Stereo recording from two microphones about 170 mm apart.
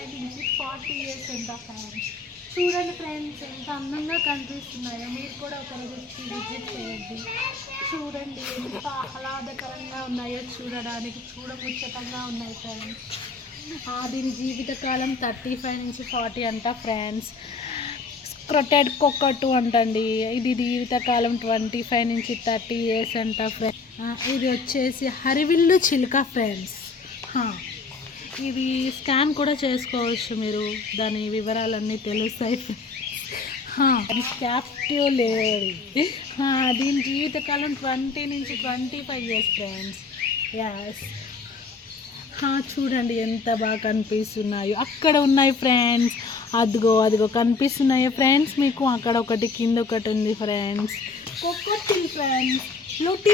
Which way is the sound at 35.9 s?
30° left (ahead or behind).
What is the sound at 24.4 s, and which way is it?
A woman's voice, 55° left (ahead or behind).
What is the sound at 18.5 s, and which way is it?
Speech, 35° left (ahead or behind).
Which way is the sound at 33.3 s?
55° left (ahead or behind).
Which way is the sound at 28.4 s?
35° left (ahead or behind).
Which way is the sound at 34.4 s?
35° left (ahead or behind).